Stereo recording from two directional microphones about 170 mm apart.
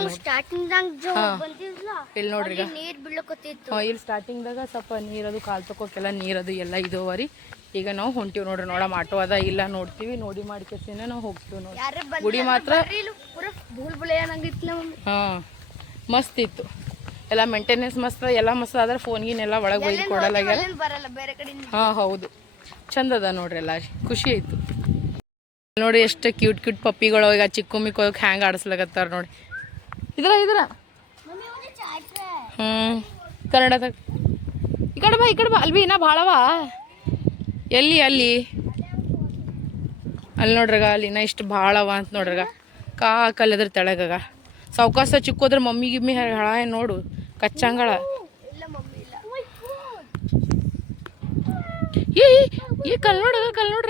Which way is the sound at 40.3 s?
5° left (ahead or behind).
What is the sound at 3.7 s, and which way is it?
Speech, 15° left (ahead or behind).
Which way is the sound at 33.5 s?
10° right (ahead or behind).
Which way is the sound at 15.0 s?
35° left (ahead or behind).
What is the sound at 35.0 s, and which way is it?
Speech, 15° left (ahead or behind).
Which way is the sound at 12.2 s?
10° left (ahead or behind).